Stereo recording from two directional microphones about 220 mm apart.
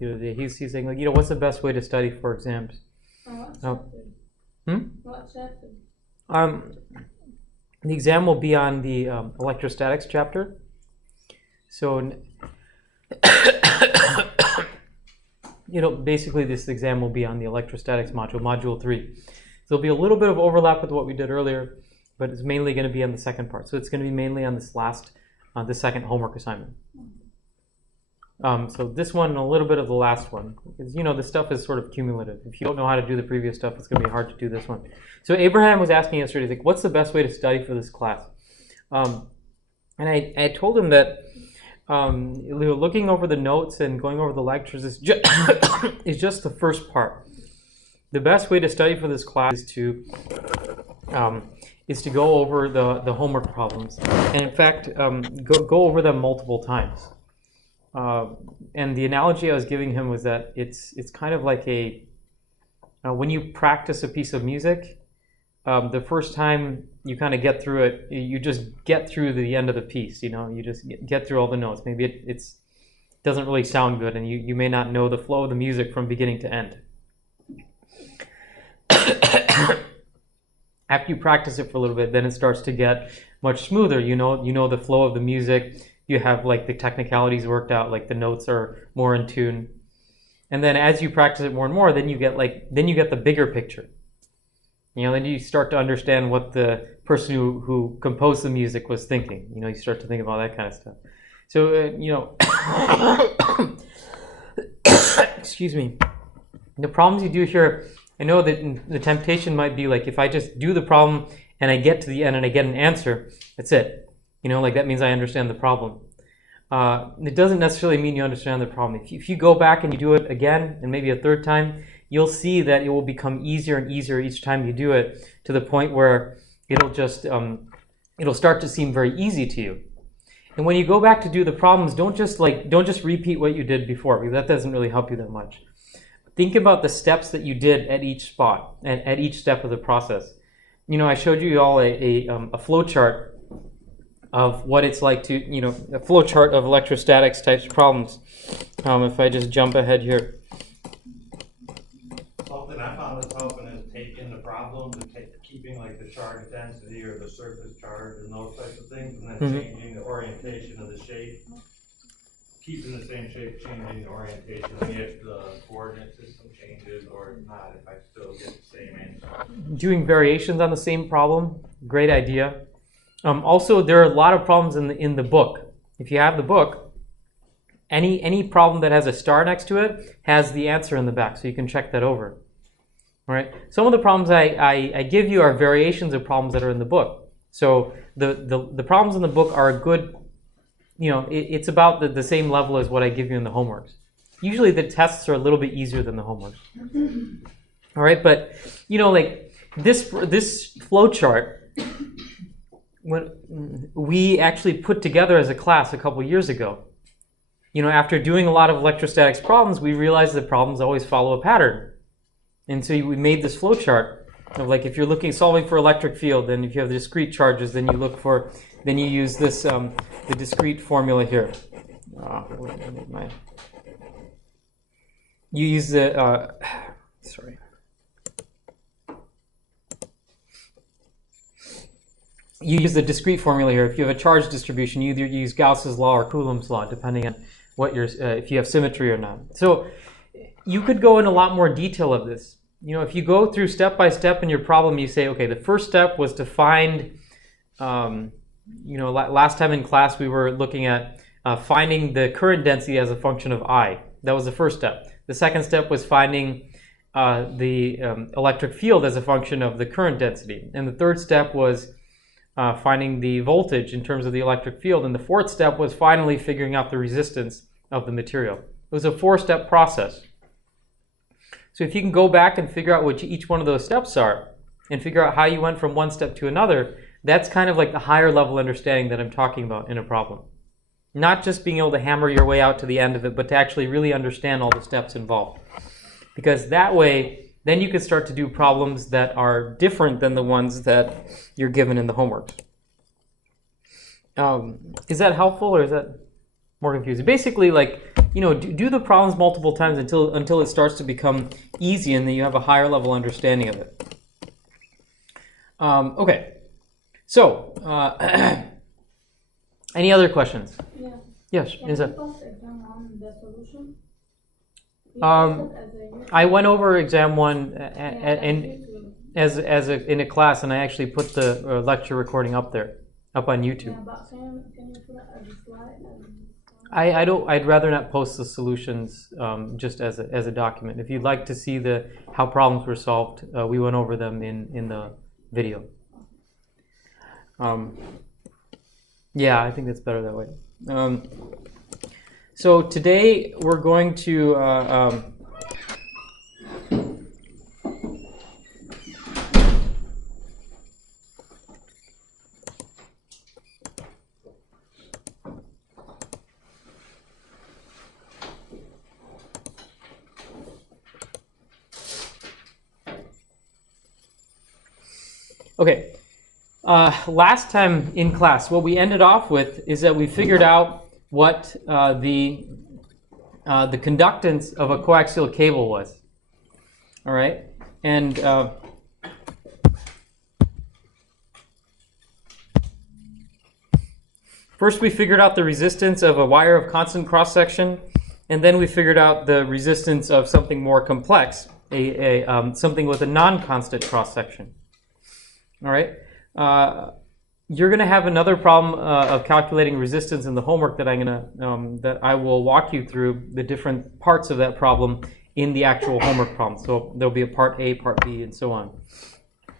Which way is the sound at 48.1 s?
10° right (ahead or behind).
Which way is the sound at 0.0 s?
5° right (ahead or behind).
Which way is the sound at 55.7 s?
10° right (ahead or behind).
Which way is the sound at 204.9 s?
5° right (ahead or behind).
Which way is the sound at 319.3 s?
5° right (ahead or behind).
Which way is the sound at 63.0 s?
10° right (ahead or behind).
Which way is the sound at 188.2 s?
5° right (ahead or behind).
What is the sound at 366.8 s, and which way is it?
Speech, 20° right (ahead or behind).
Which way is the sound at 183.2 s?
5° right (ahead or behind).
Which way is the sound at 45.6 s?
10° right (ahead or behind).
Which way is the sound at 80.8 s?
10° right (ahead or behind).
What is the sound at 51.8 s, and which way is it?
Speech, 5° right (ahead or behind).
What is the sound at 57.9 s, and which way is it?
Speech, 10° right (ahead or behind).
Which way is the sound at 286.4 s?
5° right (ahead or behind).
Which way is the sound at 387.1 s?
15° right (ahead or behind).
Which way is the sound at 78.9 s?
5° right (ahead or behind).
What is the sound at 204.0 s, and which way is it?
Speech, 10° right (ahead or behind).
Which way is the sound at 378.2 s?
25° right (ahead or behind).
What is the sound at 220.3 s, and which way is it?
Speech, 15° right (ahead or behind).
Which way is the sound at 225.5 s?
15° right (ahead or behind).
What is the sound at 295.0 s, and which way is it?
Speech, 10° right (ahead or behind).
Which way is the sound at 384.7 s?
15° right (ahead or behind).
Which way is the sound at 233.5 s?
20° right (ahead or behind).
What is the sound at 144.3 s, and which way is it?
Speech, 15° right (ahead or behind).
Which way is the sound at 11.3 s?
5° right (ahead or behind).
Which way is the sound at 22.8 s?
10° right (ahead or behind).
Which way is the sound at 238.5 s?
10° right (ahead or behind).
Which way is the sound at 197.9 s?
10° right (ahead or behind).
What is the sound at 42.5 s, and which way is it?
Speech, 10° right (ahead or behind).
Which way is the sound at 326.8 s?
5° right (ahead or behind).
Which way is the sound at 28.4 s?
5° right (ahead or behind).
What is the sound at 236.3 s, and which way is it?
Speech, centre (ahead or behind).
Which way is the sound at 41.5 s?
10° right (ahead or behind).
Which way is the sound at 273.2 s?
5° right (ahead or behind).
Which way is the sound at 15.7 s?
5° right (ahead or behind).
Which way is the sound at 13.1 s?
5° right (ahead or behind).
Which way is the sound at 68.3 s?
5° right (ahead or behind).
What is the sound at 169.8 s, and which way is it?
Speech, 15° right (ahead or behind).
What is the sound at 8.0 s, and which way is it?
Speech, 10° right (ahead or behind).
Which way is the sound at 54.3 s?
40° right (ahead or behind).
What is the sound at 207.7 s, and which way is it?
Speech, 5° right (ahead or behind).